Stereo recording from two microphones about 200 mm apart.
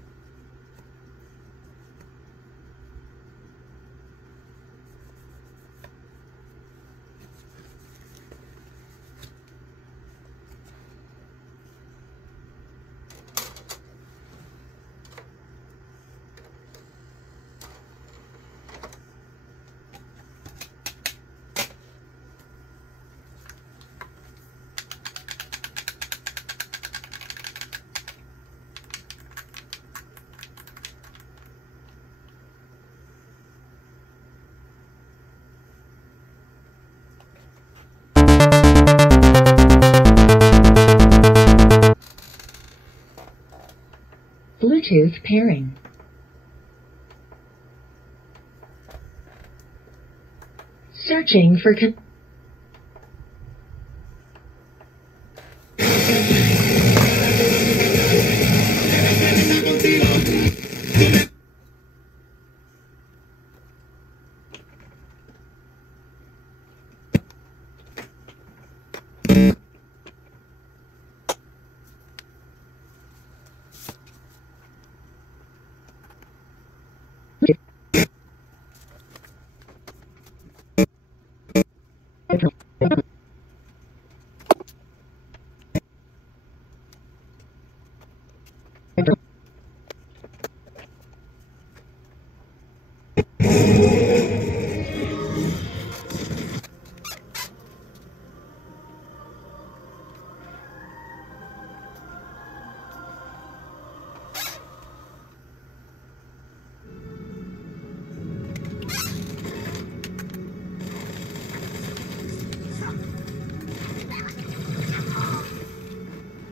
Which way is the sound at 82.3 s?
45° left (ahead or behind).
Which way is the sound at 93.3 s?
45° left (ahead or behind).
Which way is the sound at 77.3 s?
45° left (ahead or behind).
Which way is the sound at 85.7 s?
45° left (ahead or behind).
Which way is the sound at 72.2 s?
15° left (ahead or behind).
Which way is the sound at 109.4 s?
35° left (ahead or behind).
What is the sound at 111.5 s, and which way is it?
Music, 30° left (ahead or behind).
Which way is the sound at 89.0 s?
45° left (ahead or behind).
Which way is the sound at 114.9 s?
30° left (ahead or behind).